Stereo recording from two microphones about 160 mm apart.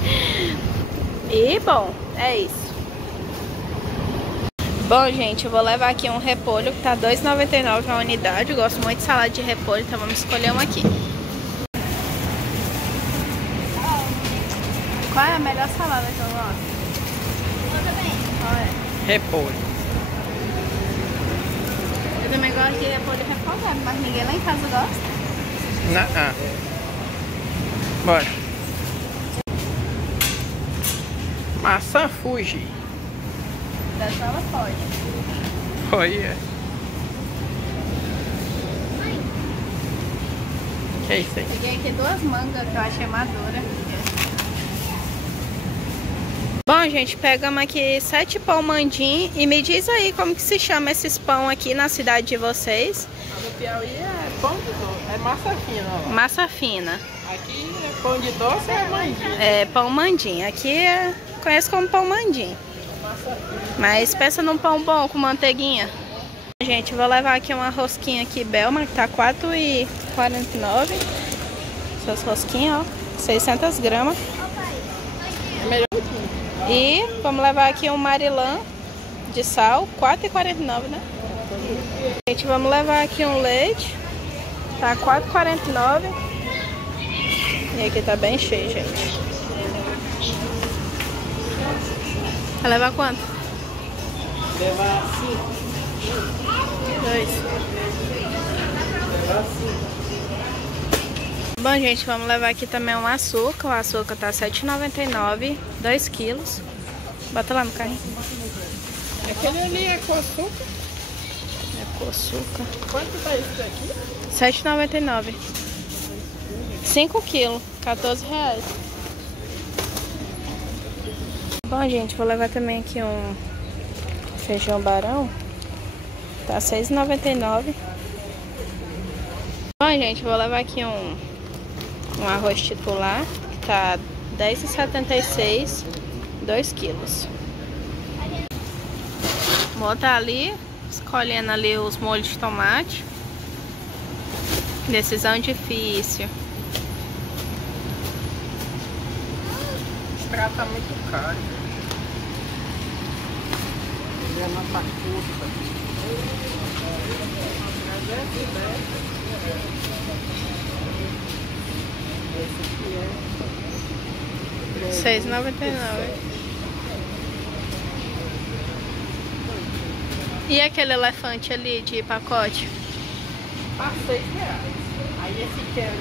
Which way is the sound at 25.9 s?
10° right (ahead or behind).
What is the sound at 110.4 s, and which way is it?
Speech, 65° right (ahead or behind).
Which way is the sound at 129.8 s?
10° right (ahead or behind).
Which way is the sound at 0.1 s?
10° right (ahead or behind).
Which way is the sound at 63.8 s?
15° right (ahead or behind).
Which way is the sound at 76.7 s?
10° right (ahead or behind).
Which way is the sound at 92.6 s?
5° right (ahead or behind).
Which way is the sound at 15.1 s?
15° right (ahead or behind).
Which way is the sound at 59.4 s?
Centre (ahead or behind).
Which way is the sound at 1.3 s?
10° right (ahead or behind).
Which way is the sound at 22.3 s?
55° right (ahead or behind).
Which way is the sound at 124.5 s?
20° right (ahead or behind).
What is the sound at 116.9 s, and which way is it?
Speech, 5° right (ahead or behind).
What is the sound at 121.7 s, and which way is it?
A woman's voice, 5° right (ahead or behind).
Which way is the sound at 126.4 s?
15° right (ahead or behind).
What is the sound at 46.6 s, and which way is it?
Speech, 5° right (ahead or behind).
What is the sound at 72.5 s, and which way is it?
Speech, 15° right (ahead or behind).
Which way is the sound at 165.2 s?
5° right (ahead or behind).